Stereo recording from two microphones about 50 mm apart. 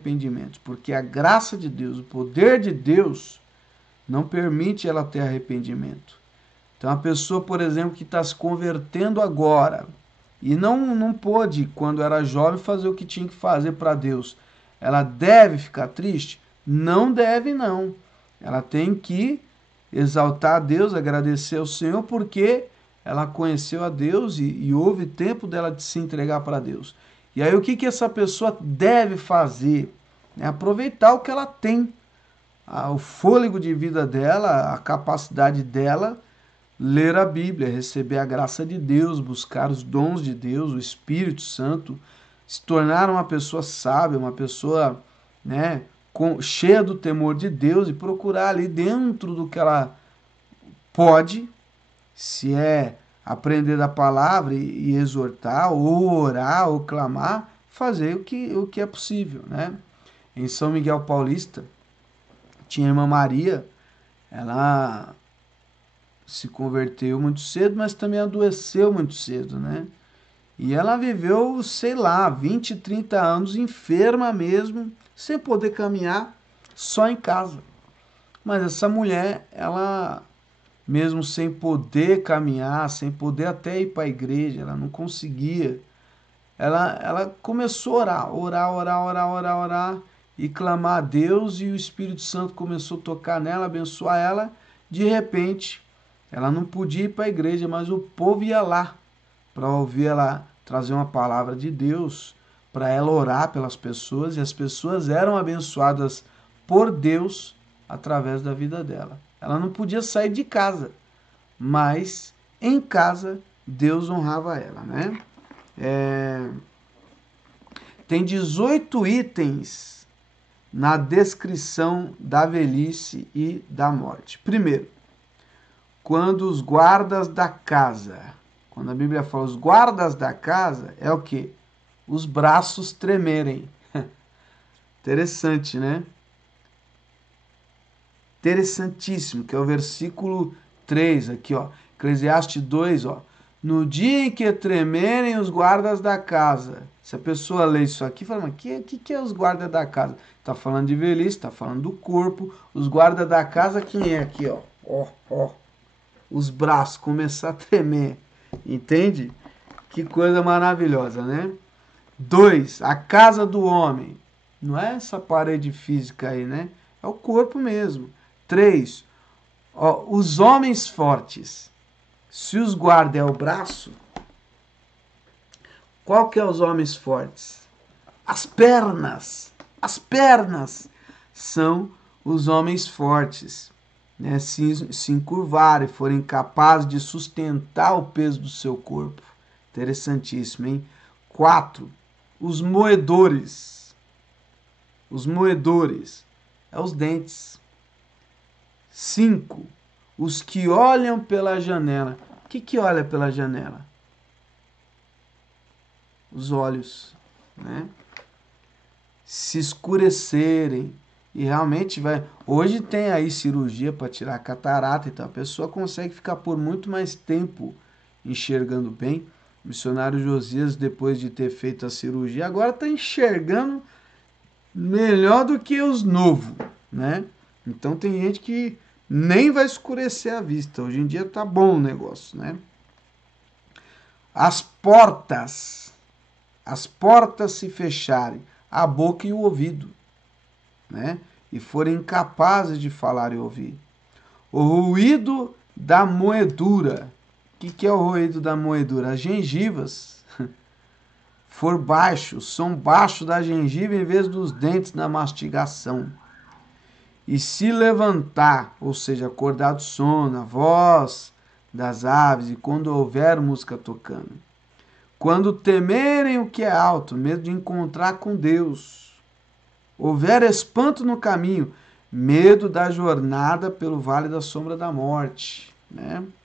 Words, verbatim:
arrependimento, porque a graça de Deus, o poder de Deus, não permite ela ter arrependimento. Então, a pessoa, por exemplo, que está se convertendo agora e não, não pôde, quando era jovem, fazer o que tinha que fazer para Deus, ela deve ficar triste? Não deve, não. Ela tem que exaltar a Deus, agradecer ao Senhor, porque ela conheceu a Deus e, e houve tempo dela de se entregar para Deus. E aí o que, que essa pessoa deve fazer? É aproveitar o que ela tem, o fôlego de vida dela, a capacidade dela, ler a Bíblia, receber a graça de Deus, buscar os dons de Deus, o Espírito Santo, se tornar uma pessoa sábia, uma pessoa, né, com, cheia do temor de Deus, e procurar ali dentro do que ela pode, se é aprender da palavra e, e exortar, ou orar, ou clamar, fazer o que, o que é possível, né? Em São Miguel Paulista, tinha a irmã Maria, ela se converteu muito cedo, mas também adoeceu muito cedo, né? E ela viveu, sei lá, vinte, trinta anos enferma mesmo, sem poder caminhar, só em casa. Mas essa mulher, ela, mesmo sem poder caminhar, sem poder até ir para a igreja, ela não conseguia, ela, ela começou a orar, orar, orar, orar, orar, orar, e clamar a Deus, e o Espírito Santo começou a tocar nela, abençoar ela. De repente, ela não podia ir para a igreja, mas o povo ia lá para ouvir ela trazer uma palavra de Deus, para ela orar pelas pessoas, e as pessoas eram abençoadas por Deus através da vida dela. Ela não podia sair de casa, mas em casa Deus honrava ela, né? É... Tem dezoito itens na descrição da velhice e da morte. Primeiro, quando os guardas da casa, quando a Bíblia fala os guardas da casa, é o quê? Os braços tremerem. Interessante, né? Interessantíssimo, que é o versículo três aqui, ó. Eclesiastes dois, ó. No dia em que tremerem os guardas da casa. Se a pessoa lê isso aqui, fala, mas o que, que, que é os guardas da casa? Está falando de velhice, está falando do corpo. Os guardas da casa, quem é aqui, ó? Ó, ó. Os braços, começar a tremer. Entende? Que coisa maravilhosa, né? Dois, a casa do homem. Não é essa parede física aí, né? É o corpo mesmo. Três, ó, os homens fortes. Se os guarda é o braço, qual que é os homens fortes? As pernas. As pernas são os homens fortes, né? Se, se encurvarem, forem capazes de sustentar o peso do seu corpo. Interessantíssimo, hein? Quatro, os moedores. Os moedores é os dentes. Cinco, os que olham pela janela. O que que olha pela janela? Os olhos, né? Se escurecerem, e realmente vai... Hoje tem aí cirurgia para tirar a catarata, então a pessoa consegue ficar por muito mais tempo enxergando bem. O missionário Josias, depois de ter feito a cirurgia, agora está enxergando melhor do que os novos, né? Então tem gente que nem vai escurecer a vista. Hoje em dia tá bom o negócio, né? As portas, as portas se fecharem, a boca e o ouvido, né? E forem incapazes de falar e ouvir. O ruído da moedura. O que, que é o ruído da moedura? As gengivas for baixo, o som baixo da gengiva em vez dos dentes na mastigação. E se levantar, ou seja, acordar do sono, a voz das aves, e quando houver música tocando. Quando temerem o que é alto, medo de encontrar com Deus. Houver espanto no caminho, medo da jornada pelo vale da sombra da morte, né?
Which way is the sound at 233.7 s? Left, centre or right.
Centre.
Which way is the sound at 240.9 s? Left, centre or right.
Centre.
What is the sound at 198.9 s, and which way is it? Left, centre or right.
Speech, centre.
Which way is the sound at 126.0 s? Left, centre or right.
Centre.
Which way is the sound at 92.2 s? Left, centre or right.
Centre.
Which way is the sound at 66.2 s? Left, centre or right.
Centre.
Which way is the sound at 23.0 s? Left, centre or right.
Centre.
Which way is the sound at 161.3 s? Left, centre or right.
Centre.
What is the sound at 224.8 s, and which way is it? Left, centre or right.
Speech, centre.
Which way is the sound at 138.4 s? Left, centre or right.
Centre.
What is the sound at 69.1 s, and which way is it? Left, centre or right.
Speech, centre.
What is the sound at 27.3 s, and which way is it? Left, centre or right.
A man's voice, centre.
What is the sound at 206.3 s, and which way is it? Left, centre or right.
Speech, centre.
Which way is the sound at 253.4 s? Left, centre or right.
Centre.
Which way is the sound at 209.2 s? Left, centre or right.
Centre.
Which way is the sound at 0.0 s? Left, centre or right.
Centre.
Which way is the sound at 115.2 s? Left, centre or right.
Left.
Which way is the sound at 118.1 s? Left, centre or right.
Centre.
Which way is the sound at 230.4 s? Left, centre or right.
Centre.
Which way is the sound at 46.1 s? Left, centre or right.
Centre.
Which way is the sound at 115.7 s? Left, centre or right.
Centre.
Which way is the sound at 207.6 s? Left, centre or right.
Centre.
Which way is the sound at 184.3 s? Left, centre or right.
Centre.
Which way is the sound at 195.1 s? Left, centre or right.
Centre.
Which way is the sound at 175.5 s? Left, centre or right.
Centre.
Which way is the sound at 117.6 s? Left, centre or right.
Centre.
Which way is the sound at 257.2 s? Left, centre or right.
Centre.